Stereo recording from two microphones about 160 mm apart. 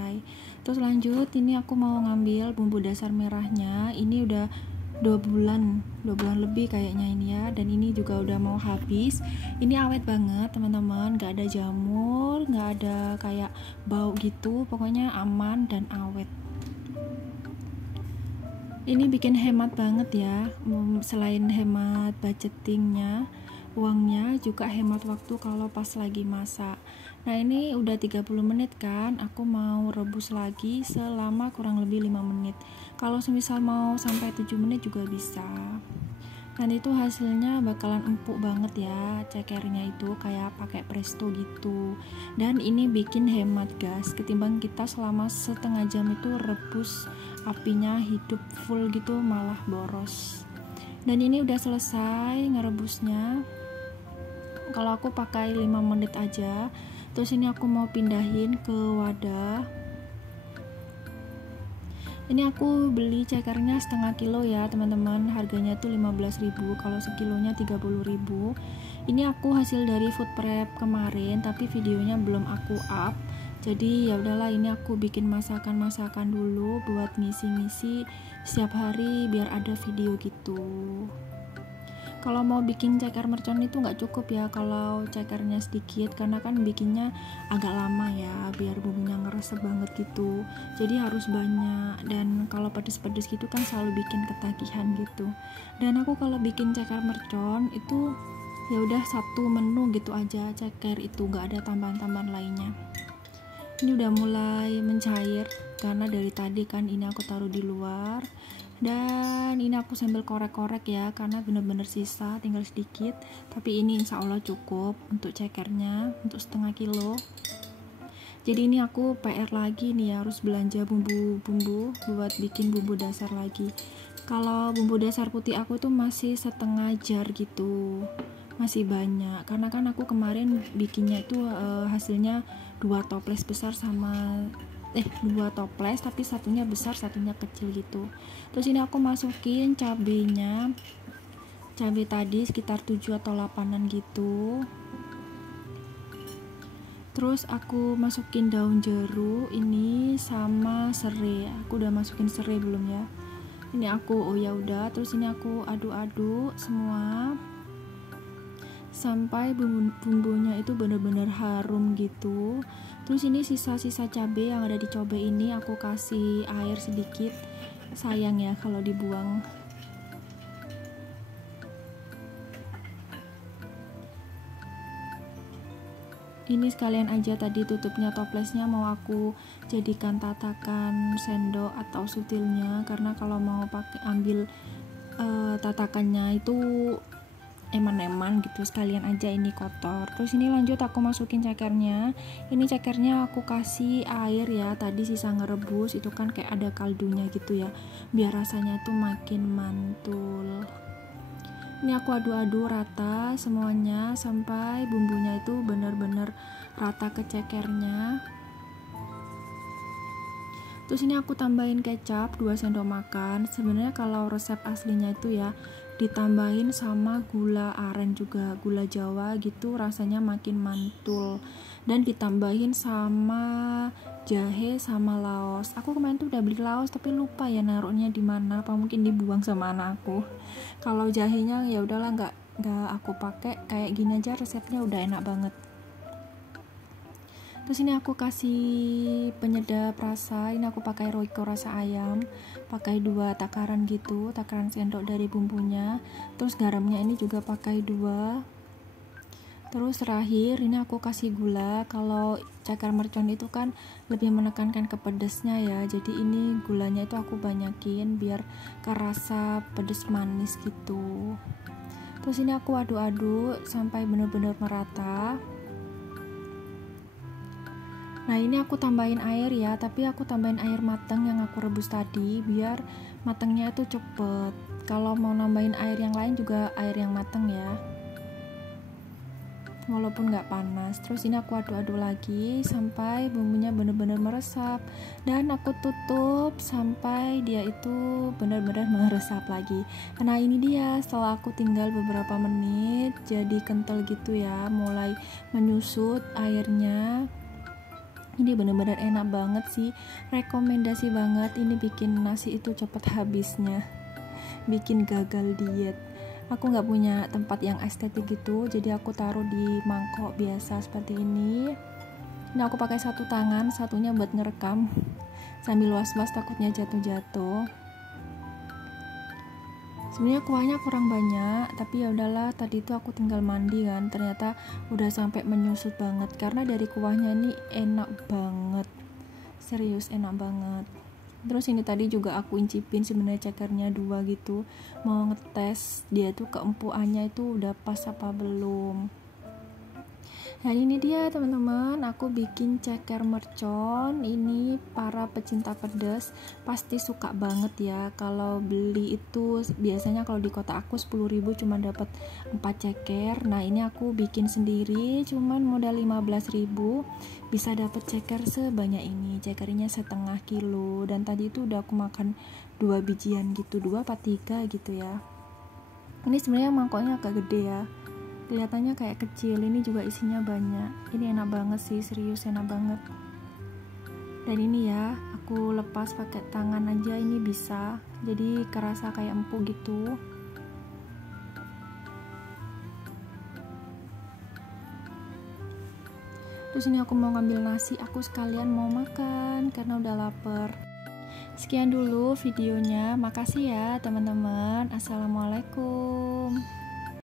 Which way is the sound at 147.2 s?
30° left (ahead or behind).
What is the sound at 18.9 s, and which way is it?
A woman's voice, 40° left (ahead or behind).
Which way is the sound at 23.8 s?
40° left (ahead or behind).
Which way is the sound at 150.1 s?
30° left (ahead or behind).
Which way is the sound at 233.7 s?
20° left (ahead or behind).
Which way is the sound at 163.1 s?
30° left (ahead or behind).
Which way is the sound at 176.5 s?
30° left (ahead or behind).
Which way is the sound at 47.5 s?
35° left (ahead or behind).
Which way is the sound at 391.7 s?
30° left (ahead or behind).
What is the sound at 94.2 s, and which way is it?
Speech, 30° left (ahead or behind).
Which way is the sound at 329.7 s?
25° left (ahead or behind).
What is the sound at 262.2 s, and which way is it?
Speech, 25° left (ahead or behind).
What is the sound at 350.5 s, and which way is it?
Speech, 20° left (ahead or behind).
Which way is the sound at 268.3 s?
25° left (ahead or behind).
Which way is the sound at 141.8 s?
35° left (ahead or behind).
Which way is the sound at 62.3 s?
30° left (ahead or behind).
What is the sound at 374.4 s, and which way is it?
Speech, 15° left (ahead or behind).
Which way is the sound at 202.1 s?
25° left (ahead or behind).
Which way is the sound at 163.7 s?
30° left (ahead or behind).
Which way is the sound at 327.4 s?
25° left (ahead or behind).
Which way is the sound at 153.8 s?
25° left (ahead or behind).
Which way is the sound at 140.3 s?
35° left (ahead or behind).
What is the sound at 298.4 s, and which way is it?
Speech, 25° left (ahead or behind).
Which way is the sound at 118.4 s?
35° left (ahead or behind).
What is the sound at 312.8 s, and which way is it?
Speech, 25° left (ahead or behind).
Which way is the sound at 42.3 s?
35° left (ahead or behind).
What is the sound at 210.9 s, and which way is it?
Speech, 25° left (ahead or behind).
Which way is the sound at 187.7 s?
30° left (ahead or behind).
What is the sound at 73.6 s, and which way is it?
Speech, 35° left (ahead or behind).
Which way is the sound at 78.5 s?
30° left (ahead or behind).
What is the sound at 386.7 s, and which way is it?
Speech, 20° left (ahead or behind).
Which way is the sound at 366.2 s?
15° left (ahead or behind).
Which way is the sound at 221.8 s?
25° left (ahead or behind).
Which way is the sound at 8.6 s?
45° left (ahead or behind).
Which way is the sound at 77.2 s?
5° right (ahead or behind).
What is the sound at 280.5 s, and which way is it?
Speech, 25° left (ahead or behind).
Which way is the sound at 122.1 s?
25° left (ahead or behind).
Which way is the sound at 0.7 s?
30° left (ahead or behind).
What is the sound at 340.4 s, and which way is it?
A woman's voice, 20° left (ahead or behind).